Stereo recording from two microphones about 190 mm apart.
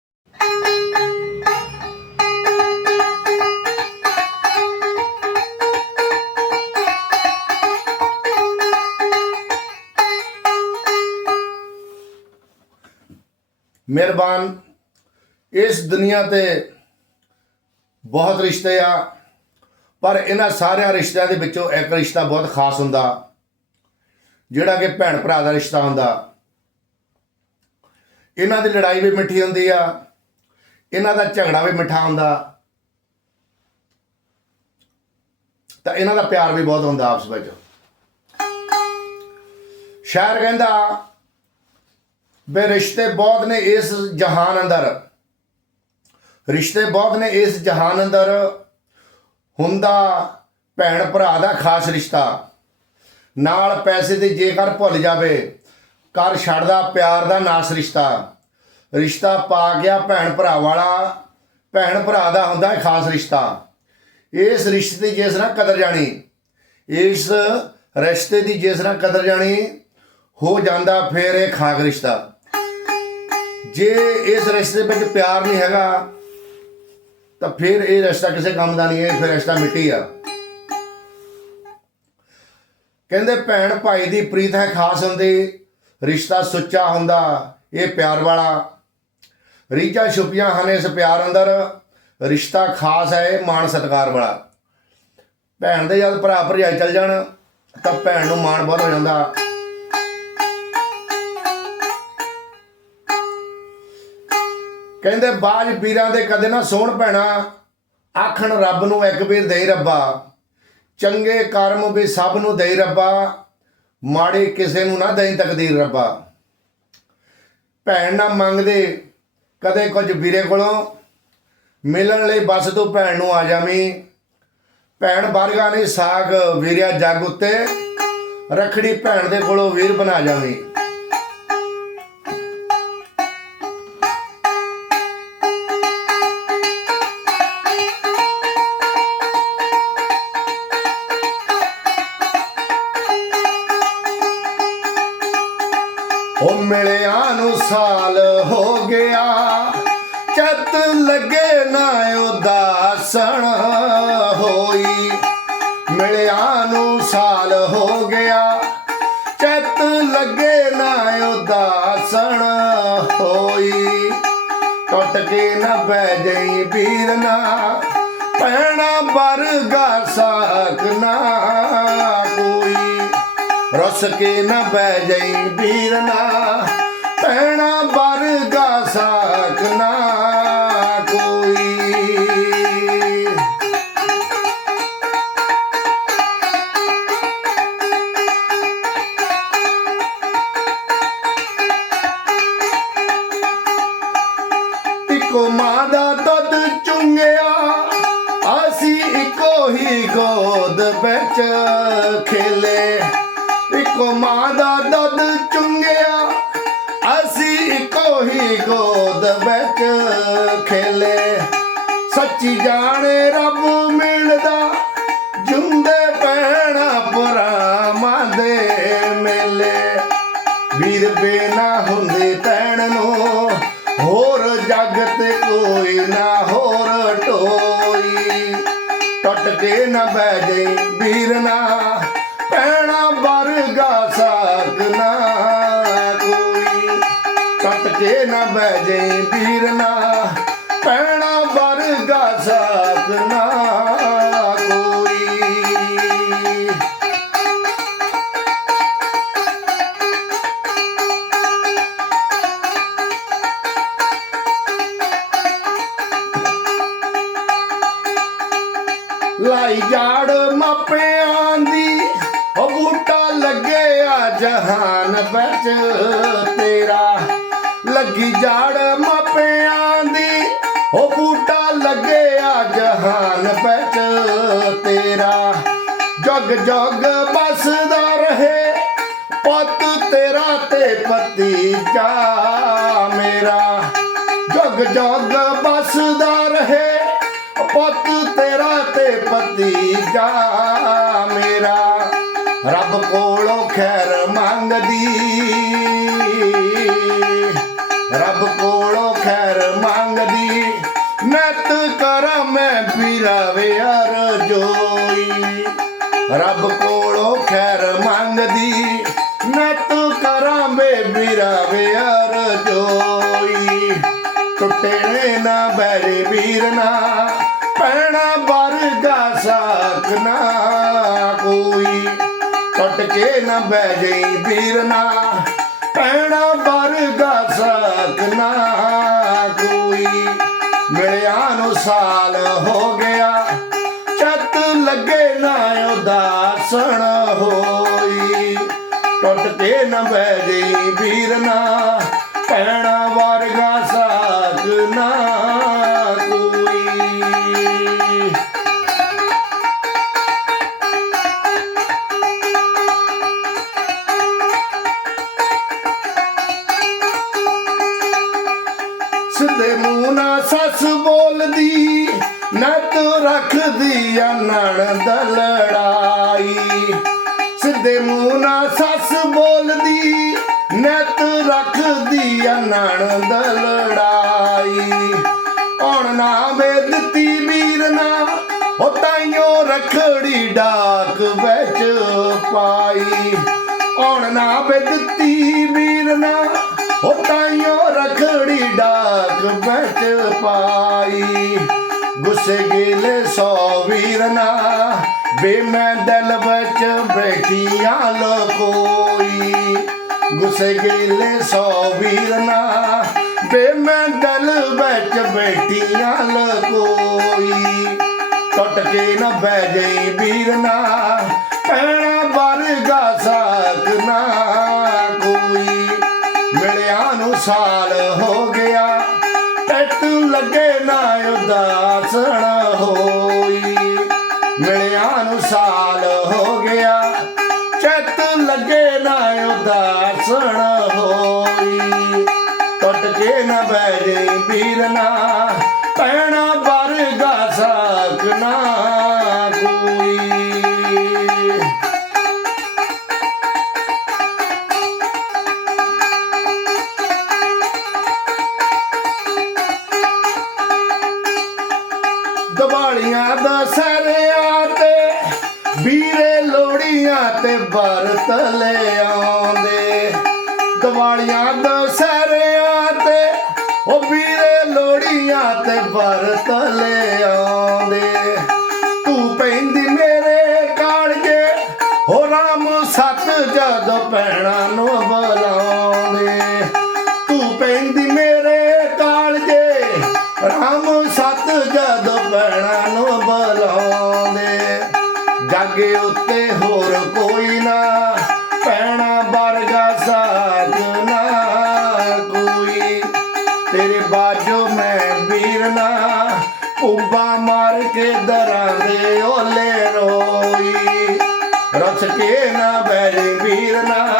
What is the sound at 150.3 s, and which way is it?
Speech, 15° right (ahead or behind).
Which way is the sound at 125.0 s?
15° right (ahead or behind).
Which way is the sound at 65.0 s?
15° right (ahead or behind).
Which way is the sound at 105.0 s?
15° right (ahead or behind).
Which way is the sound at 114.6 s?
15° right (ahead or behind).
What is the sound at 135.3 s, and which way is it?
Music, 5° right (ahead or behind).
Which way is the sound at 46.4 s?
15° right (ahead or behind).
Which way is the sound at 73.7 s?
15° right (ahead or behind).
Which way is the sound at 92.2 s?
15° right (ahead or behind).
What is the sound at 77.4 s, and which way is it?
Speech, 15° right (ahead or behind).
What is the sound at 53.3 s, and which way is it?
Speech, 15° right (ahead or behind).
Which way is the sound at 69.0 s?
15° right (ahead or behind).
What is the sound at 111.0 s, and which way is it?
Speech, 15° right (ahead or behind).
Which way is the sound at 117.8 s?
15° right (ahead or behind).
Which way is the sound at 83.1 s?
15° right (ahead or behind).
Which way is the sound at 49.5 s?
15° right (ahead or behind).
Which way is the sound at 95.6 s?
15° right (ahead or behind).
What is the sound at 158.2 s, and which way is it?
Music, 15° right (ahead or behind).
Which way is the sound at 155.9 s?
15° right (ahead or behind).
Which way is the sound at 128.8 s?
15° right (ahead or behind).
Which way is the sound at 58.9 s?
15° right (ahead or behind).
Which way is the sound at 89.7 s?
15° right (ahead or behind).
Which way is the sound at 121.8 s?
15° right (ahead or behind).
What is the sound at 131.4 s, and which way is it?
Music, centre (ahead or behind).